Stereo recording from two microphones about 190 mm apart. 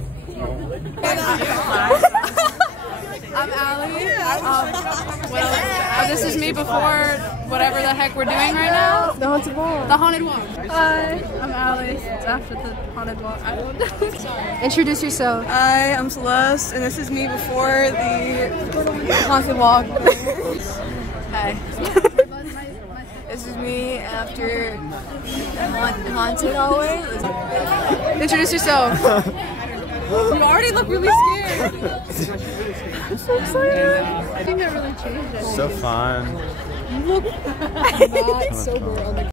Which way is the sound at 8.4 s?
10° left (ahead or behind).